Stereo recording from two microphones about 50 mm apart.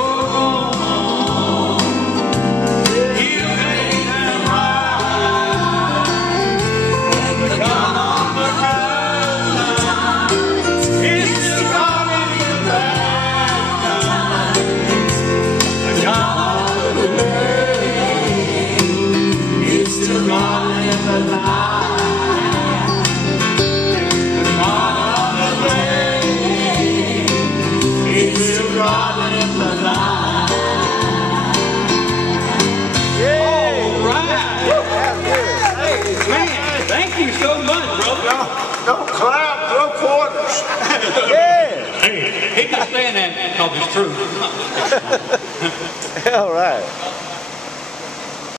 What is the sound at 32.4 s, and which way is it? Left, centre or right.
Music, left.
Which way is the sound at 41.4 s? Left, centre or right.
Left.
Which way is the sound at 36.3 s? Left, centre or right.
Left.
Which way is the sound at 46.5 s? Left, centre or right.
Left.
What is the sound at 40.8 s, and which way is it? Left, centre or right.
Chatter, left.